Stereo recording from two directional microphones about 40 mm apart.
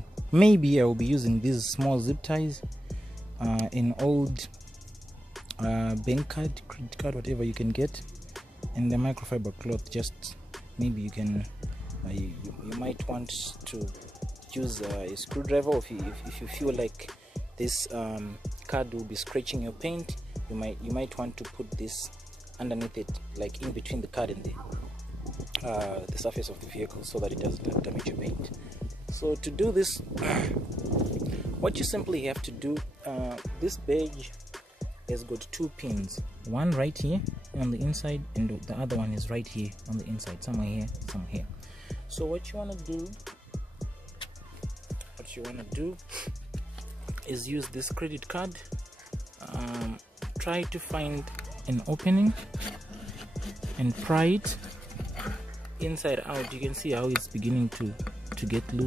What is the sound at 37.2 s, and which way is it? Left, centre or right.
Speech, centre.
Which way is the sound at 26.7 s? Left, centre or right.
Centre.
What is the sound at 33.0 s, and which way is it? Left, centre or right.
Music, centre.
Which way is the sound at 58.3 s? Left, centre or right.
Centre.